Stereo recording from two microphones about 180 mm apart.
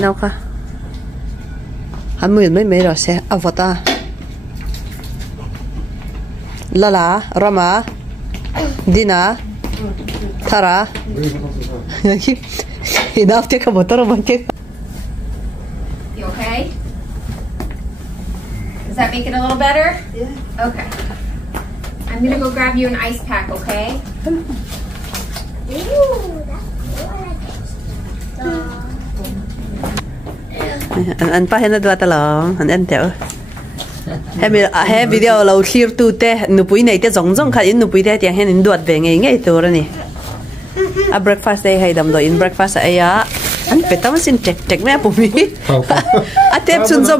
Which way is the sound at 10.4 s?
15° right (ahead or behind).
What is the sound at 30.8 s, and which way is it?
Speech, centre (ahead or behind).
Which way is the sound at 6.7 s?
20° right (ahead or behind).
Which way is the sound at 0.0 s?
10° right (ahead or behind).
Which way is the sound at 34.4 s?
5° left (ahead or behind).